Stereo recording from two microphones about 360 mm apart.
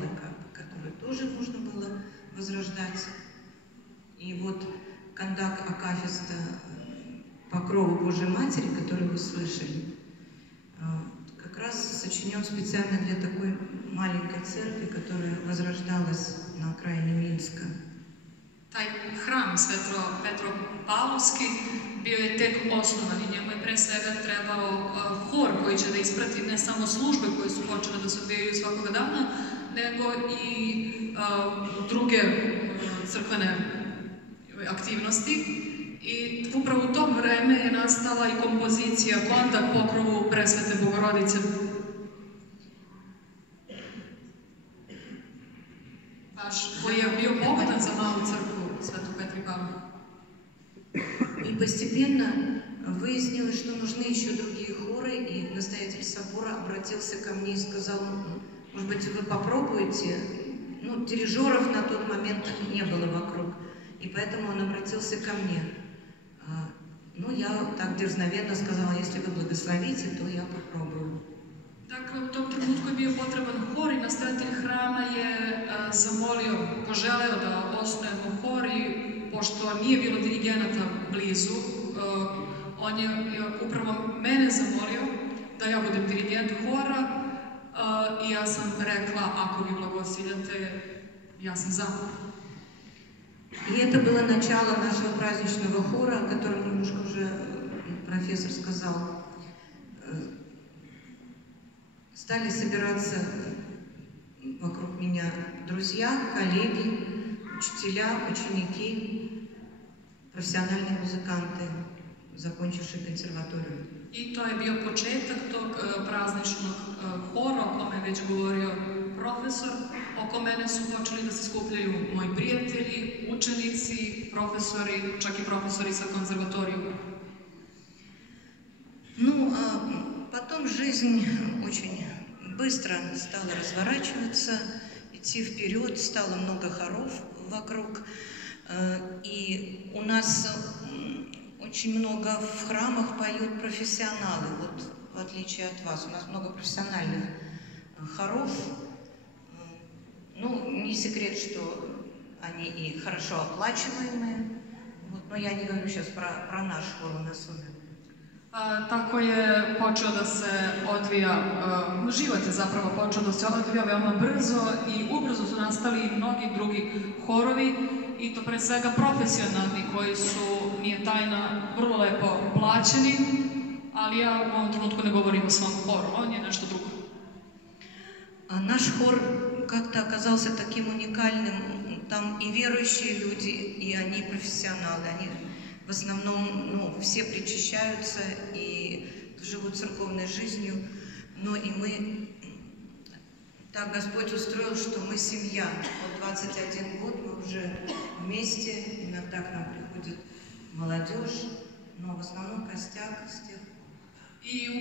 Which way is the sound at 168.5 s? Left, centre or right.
Left.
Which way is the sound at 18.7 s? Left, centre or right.
Left.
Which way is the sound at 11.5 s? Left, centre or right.
Left.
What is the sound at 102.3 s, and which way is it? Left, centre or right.
Speech, left.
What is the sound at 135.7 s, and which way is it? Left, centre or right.
A man's voice, left.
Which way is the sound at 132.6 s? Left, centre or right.
Left.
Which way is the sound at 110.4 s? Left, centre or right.
Left.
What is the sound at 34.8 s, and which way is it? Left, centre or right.
A woman's voice, left.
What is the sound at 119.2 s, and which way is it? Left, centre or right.
A man's voice, left.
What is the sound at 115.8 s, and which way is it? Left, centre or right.
A man's voice, left.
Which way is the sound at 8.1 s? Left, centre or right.
Left.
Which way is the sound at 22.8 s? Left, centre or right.
Left.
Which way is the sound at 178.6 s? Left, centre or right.
Left.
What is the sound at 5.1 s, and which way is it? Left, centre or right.
A woman's voice, left.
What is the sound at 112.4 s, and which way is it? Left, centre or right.
Speech, left.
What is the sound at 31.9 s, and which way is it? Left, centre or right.
A woman's voice, left.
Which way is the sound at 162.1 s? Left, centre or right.
Left.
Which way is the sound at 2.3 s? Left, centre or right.
Left.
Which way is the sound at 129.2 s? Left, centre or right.
Left.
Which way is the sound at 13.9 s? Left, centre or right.
Left.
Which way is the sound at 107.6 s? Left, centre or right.
Left.